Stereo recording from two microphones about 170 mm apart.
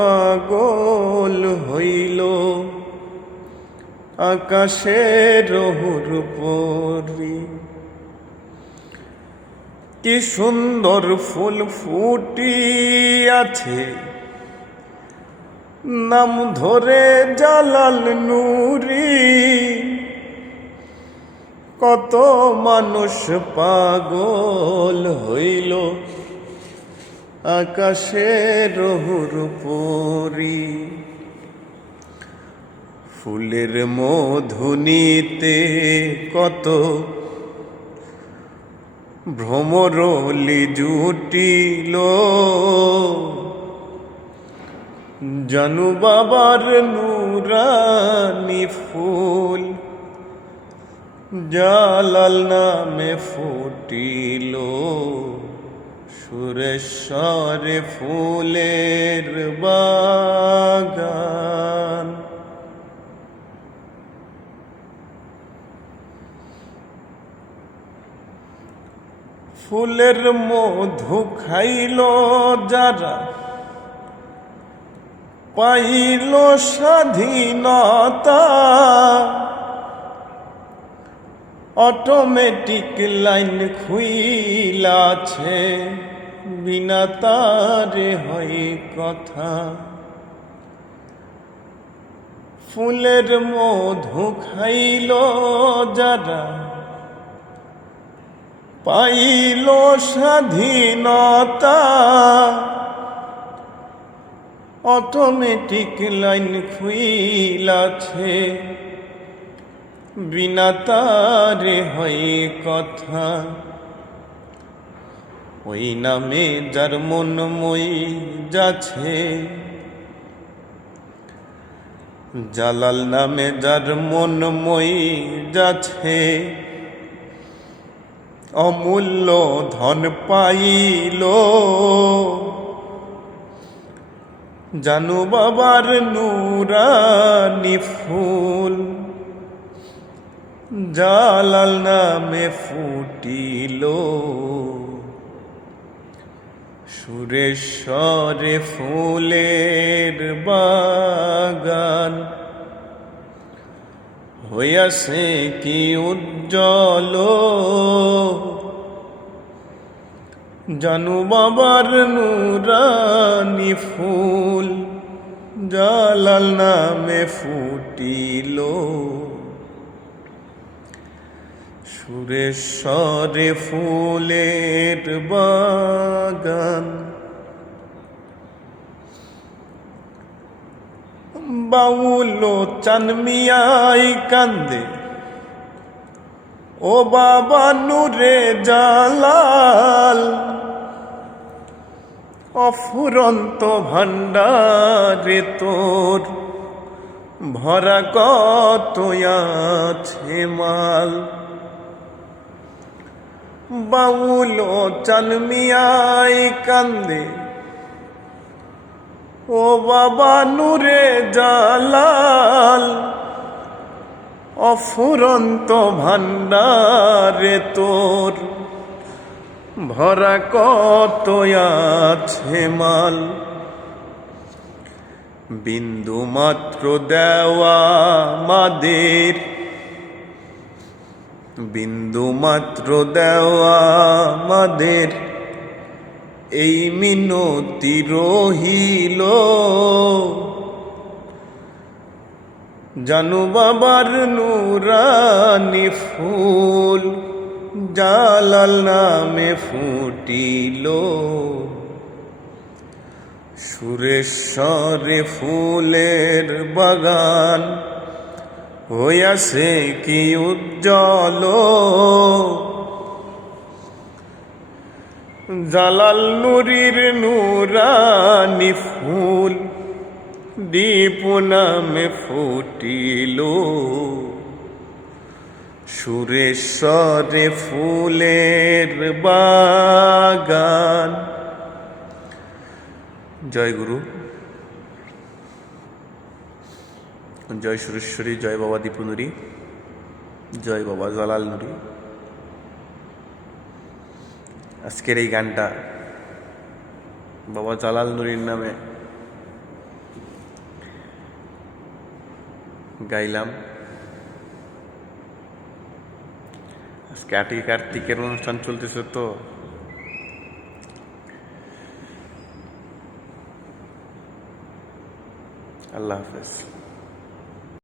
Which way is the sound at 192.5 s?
15° right (ahead or behind).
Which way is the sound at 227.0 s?
10° right (ahead or behind).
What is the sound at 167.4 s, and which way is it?
Music, centre (ahead or behind).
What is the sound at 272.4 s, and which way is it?
Mantra, 10° right (ahead or behind).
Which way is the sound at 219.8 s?
10° right (ahead or behind).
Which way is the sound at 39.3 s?
20° right (ahead or behind).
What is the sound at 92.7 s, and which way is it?
Mantra, 25° right (ahead or behind).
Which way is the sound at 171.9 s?
20° right (ahead or behind).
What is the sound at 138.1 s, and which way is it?
Music, 25° right (ahead or behind).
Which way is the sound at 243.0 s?
25° right (ahead or behind).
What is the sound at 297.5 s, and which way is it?
A man's voice, 10° right (ahead or behind).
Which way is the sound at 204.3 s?
20° right (ahead or behind).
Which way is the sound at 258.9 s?
20° right (ahead or behind).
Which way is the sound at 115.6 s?
25° right (ahead or behind).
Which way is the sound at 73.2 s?
Centre (ahead or behind).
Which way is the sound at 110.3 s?
30° right (ahead or behind).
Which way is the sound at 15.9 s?
25° right (ahead or behind).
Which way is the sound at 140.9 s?
25° right (ahead or behind).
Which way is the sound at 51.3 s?
20° right (ahead or behind).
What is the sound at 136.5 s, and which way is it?
Music, 25° right (ahead or behind).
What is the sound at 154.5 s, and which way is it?
Mantra, 25° right (ahead or behind).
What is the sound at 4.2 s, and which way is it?
Mantra, 25° right (ahead or behind).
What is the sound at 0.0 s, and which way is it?
Mantra, 20° right (ahead or behind).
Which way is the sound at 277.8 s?
20° right (ahead or behind).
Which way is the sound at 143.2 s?
20° right (ahead or behind).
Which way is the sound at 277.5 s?
Centre (ahead or behind).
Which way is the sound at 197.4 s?
15° right (ahead or behind).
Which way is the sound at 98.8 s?
25° right (ahead or behind).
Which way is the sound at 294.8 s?
15° right (ahead or behind).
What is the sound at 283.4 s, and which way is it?
Mantra, 15° right (ahead or behind).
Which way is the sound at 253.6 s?
20° right (ahead or behind).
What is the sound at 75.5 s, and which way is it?
Mantra, 20° right (ahead or behind).